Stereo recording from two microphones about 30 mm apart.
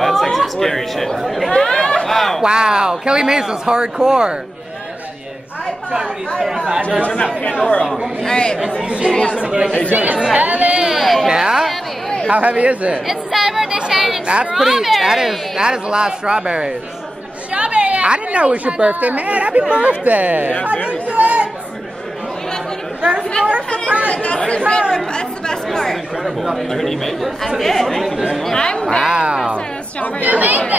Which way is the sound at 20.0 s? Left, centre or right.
Right.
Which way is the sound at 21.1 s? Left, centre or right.
Right.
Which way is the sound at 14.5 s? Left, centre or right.
Centre.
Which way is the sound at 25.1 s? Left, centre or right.
Left.